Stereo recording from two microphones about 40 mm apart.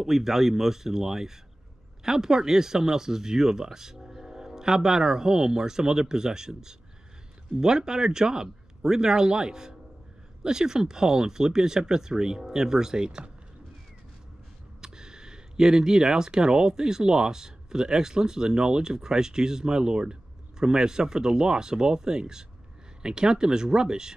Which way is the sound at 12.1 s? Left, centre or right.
Centre.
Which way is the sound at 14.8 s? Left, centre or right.
Centre.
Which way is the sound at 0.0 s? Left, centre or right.
Centre.